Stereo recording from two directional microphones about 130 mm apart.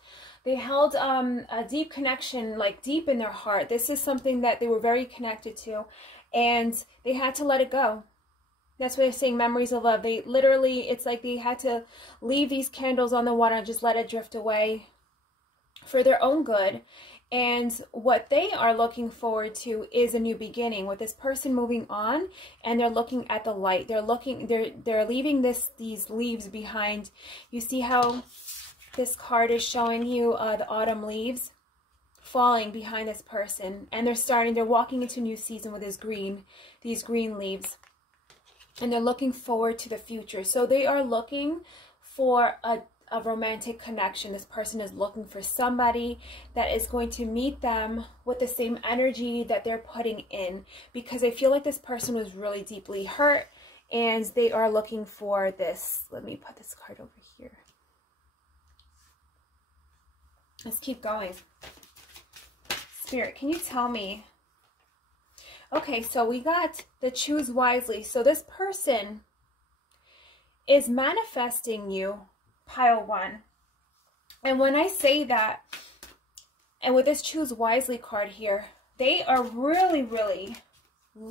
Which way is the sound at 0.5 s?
30° left (ahead or behind).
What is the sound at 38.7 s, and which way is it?
Speech, 35° left (ahead or behind).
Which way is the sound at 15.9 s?
35° left (ahead or behind).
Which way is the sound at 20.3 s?
35° left (ahead or behind).